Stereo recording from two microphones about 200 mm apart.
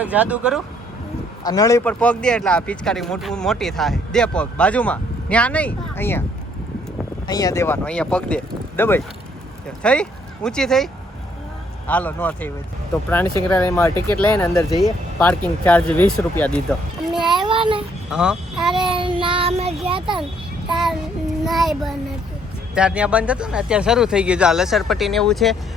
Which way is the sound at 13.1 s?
10° left (ahead or behind).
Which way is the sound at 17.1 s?
Centre (ahead or behind).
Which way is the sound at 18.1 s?
5° right (ahead or behind).